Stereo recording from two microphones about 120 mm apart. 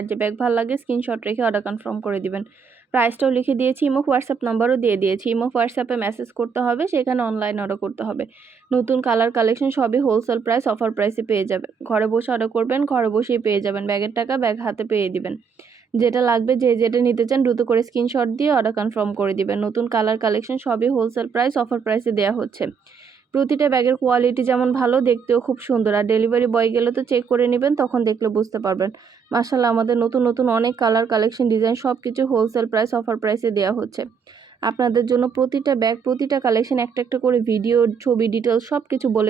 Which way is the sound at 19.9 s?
30° right (ahead or behind).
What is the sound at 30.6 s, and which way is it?
Speech, 35° right (ahead or behind).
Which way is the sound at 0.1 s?
20° right (ahead or behind).